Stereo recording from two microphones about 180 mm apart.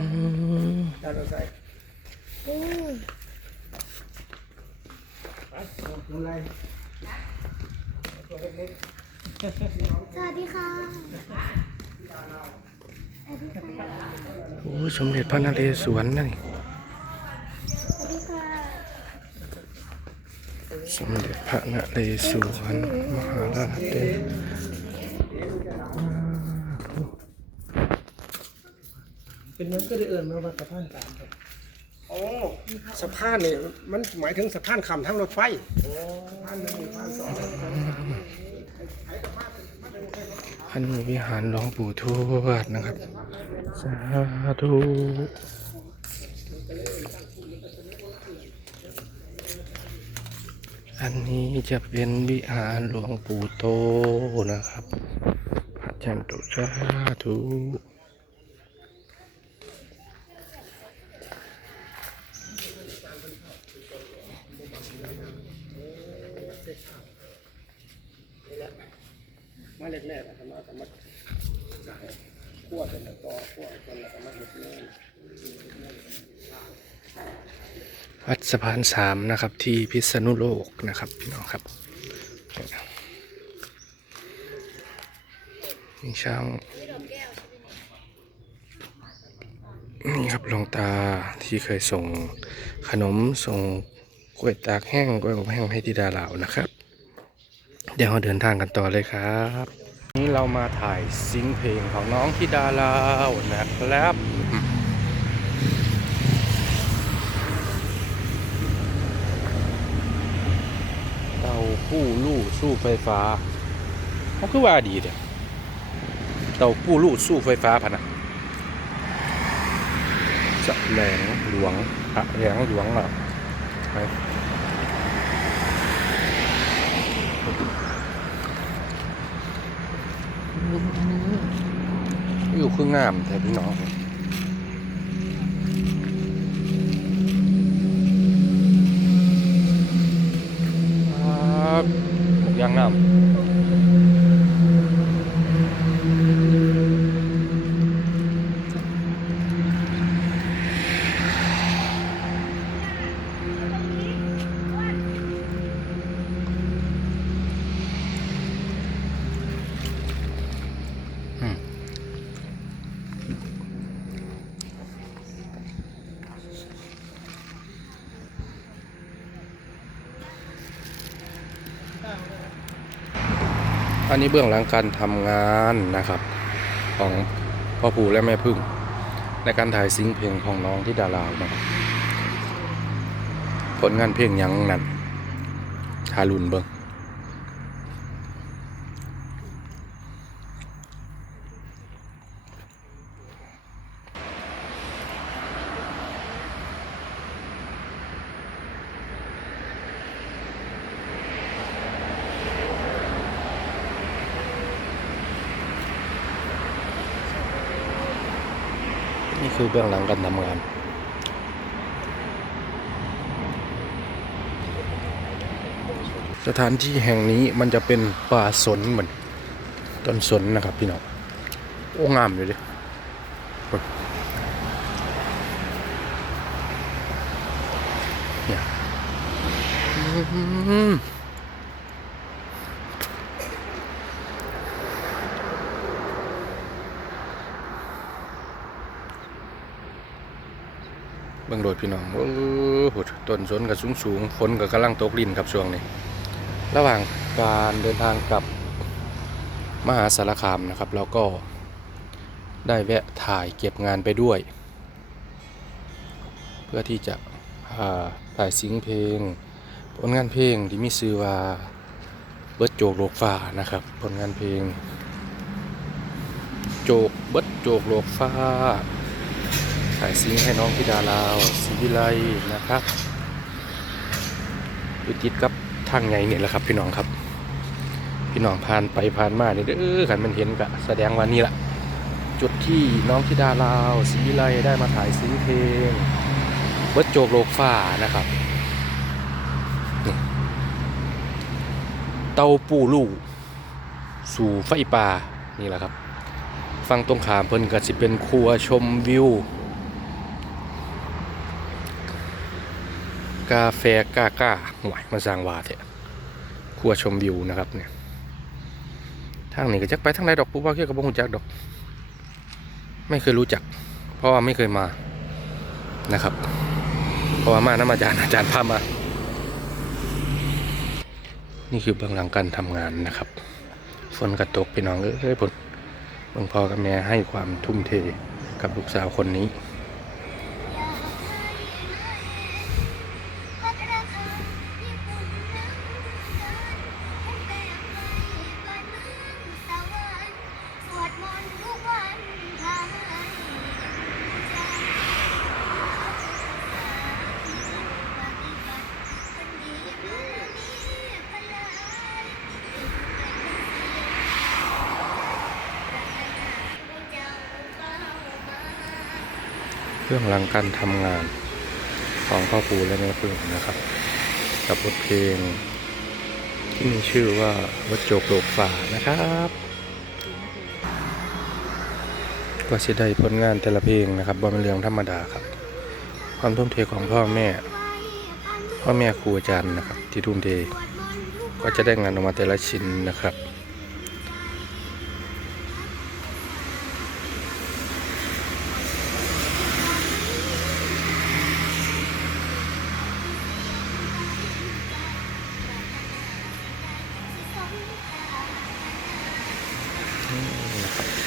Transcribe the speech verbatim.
จัดเอาใส่อะไรตัวเล็กๆสวัสดีค่ะโอ้สมเด็จพระนเรศวรนั่นสวัสดีค่ะสมเด็จพระนเรศวรมหาราชเดชเป็นนั้นก็ได้เอิญมาว่าสะพานสามครับโอ้สะพานนี่มันหมายถึงสะพานข้ามทางรถไฟโอ้สะพานหนึ่งสะพานสองอันนี้วิหารหลวงปู่ทวดนะครับสาธุอันนี้จะเป็นวิหารหลวงปู่โตนะครับพระจันตุสาธุมาเล็กๆนะมาแต่มาขั้วเป็นต่อขั้วเป็นแล้วก็มาเห็ดเนื้อวัดสะพานสามนะครับที่พิษณุโลกนะครับพี่น้องครับนี่ช่างนี่ครับหลวงตาที่เคยส่งขนมส่งกล้วยตากแห้งกล้วยอบแห้งให้ที่ดารานะครับเดี๋ยวเราเดินทางกันต่อเลยครับนี้เรามาถ่ายซิงเพลงของน้องธิดาลาวนะครับเตาปู้ลู่สู้ไฟฟ้าเขาคือว่าดีเด้อเตาปู้ลู่สู้ไฟฟ้าพะนะจะแหลงหลวงอะแหลงหลวงอ่ะไปอยู่คืองามแต่พี่น้องครับหมกยางน้ำอันนี้เบื้องหลังการทำงานนะครับของพ่อปู่และแม่พึ่งในการถ่ายซิงเพลงของน้องธิดาลาวนะครับผลงานเพลงยังนั่นทารุณเบิ้งนี่คือเบื้องหลังการทำงานสถานที่แห่งนี้มันจะเป็นป่าสนเหมือน ต้นสนนะครับพี่น้องโอ้งามเลยดิเนี่ยเบิ่งโดดพี่น้องโอ้โหต้นสนกับสูงสูงฝนกับกำลังตกลิ้นครับช่วงนี้ระหว่างการเดินทางกลับมหาสารคามนะครับเราก็ได้แวะถ่ายเก็บงานไปด้วยเพื่อที่จะถ่ายซิงเพลงผลงานเพลงที่มีชื่อว่าเบิดโจกโลกฟ้านะครับผลงานเพลงโจกเบิดโจกโลกฟ้าถ่ายซิงให้น้องธิดาลาวศรีวิไลนะครับอยู่ติดกับทางไงเนี่ยแหละครับพี่น้องครับพี่น้องผ่านไปผ่านมาเนี่ยเออขันมันเห็นกะแสดงว่านี่แหละจุดที่น้องธิดาลาวศรีวิไลได้มาถ่ายซิงเพลงเบิดโจกโลกฟ้านะครับเตาปูลู่สู่ไฟป่านี่แหละครับฟังตรงขามเพิ่นก็สิเป็นครัวชมวิวกาแฟกาก้าหวยมาสร้างวาเถอะครัวชมวิวนะครับเนี่ยทางนี้ก็จักไปทางไหนดอกปุ๊บว่าเกี่ยวกับบ่ฮู้จักดอกไม่เคยรู้จักเพราะว่าไม่เคยมานะครับเพราะว่ามาน้ำอาจารย์อาจารย์พามานี่คือเบื้องหลังการทำงานนะครับฝนกระตกพี่น้องเอ้ยผลเบิ่งพ่อกับแม่ให้ความทุ่มเทกับลูกสาวคนนี้เรื่องหลังการทำงานของพ่อปู่และแม่พึ่งนะครับกับบทเพลงที่มีชื่อว่าวัดโจกโลกฟ้านะครับก็สิได้ผลงานแต่ละเพลงนะครับบ่เป็นเรื่องธรรมดาครับความทุ่มเทของพ่อแม่พ่อแม่ครูอาจารย์นะครับที่ทุ่มเทก็จะได้งานออกมาแต่ละชิ้นนะครับ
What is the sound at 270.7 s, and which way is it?
Speech, 65° left (ahead or behind).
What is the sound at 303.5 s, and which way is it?
Speech, 5° left (ahead or behind).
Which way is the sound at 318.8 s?
40° left (ahead or behind).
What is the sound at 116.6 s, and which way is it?
Speech, 5° right (ahead or behind).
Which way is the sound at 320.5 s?
25° right (ahead or behind).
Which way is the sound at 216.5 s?
15° left (ahead or behind).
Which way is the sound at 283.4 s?
10° right (ahead or behind).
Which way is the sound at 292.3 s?
5° right (ahead or behind).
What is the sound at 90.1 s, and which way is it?
Speech, 10° left (ahead or behind).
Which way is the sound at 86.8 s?
70° left (ahead or behind).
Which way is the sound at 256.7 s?
15° left (ahead or behind).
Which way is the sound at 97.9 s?
5° left (ahead or behind).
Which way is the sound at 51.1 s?
10° left (ahead or behind).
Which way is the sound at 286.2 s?
90° left.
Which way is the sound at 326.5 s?
5° left (ahead or behind).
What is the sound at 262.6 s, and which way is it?
Speech, 20° left (ahead or behind).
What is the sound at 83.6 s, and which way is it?
Bird, 70° left (ahead or behind).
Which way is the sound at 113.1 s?
30° left (ahead or behind).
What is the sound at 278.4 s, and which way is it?
Speech, 5° right (ahead or behind).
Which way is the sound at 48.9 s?
20° left (ahead or behind).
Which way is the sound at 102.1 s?
Centre (ahead or behind).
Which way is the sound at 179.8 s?
25° left (ahead or behind).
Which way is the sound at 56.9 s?
5° right (ahead or behind).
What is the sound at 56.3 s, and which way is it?
Speech, 15° right (ahead or behind).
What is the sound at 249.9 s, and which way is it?
Speech, 20° left (ahead or behind).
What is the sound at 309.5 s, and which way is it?
A man's voice, 15° left (ahead or behind).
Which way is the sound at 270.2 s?
80° left.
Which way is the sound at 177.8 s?
5° left (ahead or behind).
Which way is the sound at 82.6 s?
25° left (ahead or behind).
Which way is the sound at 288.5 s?
45° left (ahead or behind).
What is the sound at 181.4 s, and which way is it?
Vehicle, 65° left (ahead or behind).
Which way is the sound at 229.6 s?
45° left (ahead or behind).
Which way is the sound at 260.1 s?
25° left (ahead or behind).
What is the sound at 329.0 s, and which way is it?
Speech, centre (ahead or behind).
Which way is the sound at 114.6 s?
35° left (ahead or behind).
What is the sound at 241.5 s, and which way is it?
Speech, 5° left (ahead or behind).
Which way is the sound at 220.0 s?
25° left (ahead or behind).